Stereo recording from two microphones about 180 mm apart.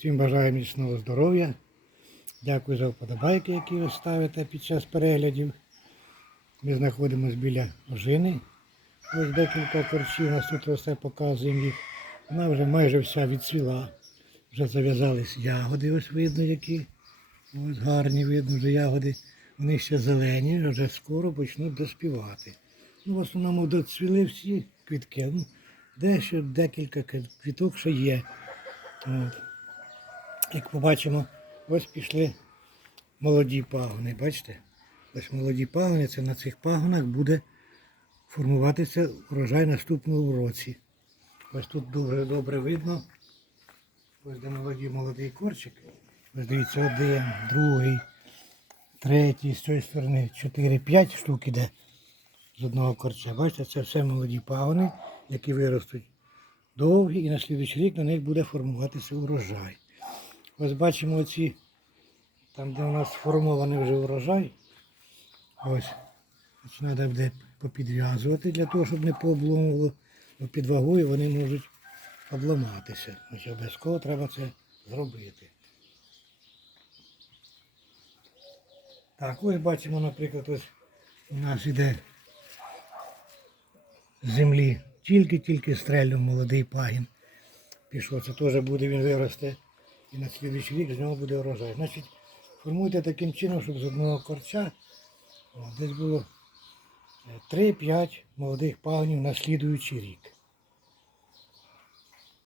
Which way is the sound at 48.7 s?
35° right (ahead or behind).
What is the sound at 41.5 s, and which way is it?
Speech, 55° right (ahead or behind).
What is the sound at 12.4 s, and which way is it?
Speech, 50° right (ahead or behind).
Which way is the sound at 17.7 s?
75° right (ahead or behind).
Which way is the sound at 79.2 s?
15° right (ahead or behind).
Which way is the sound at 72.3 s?
55° right (ahead or behind).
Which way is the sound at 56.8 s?
40° right (ahead or behind).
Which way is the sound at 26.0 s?
60° right (ahead or behind).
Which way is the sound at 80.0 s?
35° right (ahead or behind).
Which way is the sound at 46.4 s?
55° right (ahead or behind).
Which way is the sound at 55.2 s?
15° right (ahead or behind).